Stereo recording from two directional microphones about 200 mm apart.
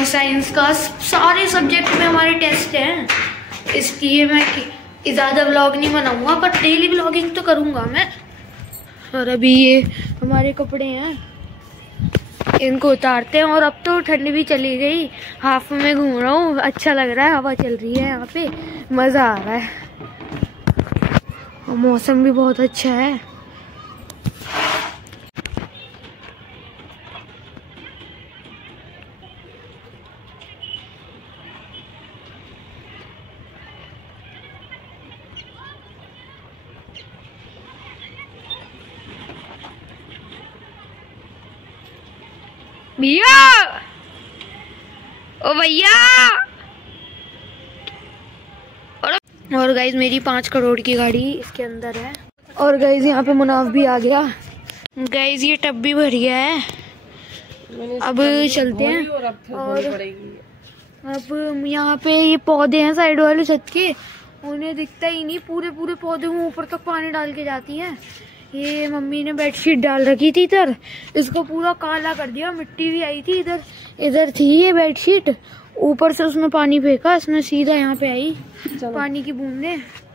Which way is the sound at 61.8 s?
30° right (ahead or behind).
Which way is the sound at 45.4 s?
5° left (ahead or behind).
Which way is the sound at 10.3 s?
30° right (ahead or behind).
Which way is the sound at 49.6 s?
10° right (ahead or behind).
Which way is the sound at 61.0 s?
Centre (ahead or behind).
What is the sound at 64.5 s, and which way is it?
Speech, 5° right (ahead or behind).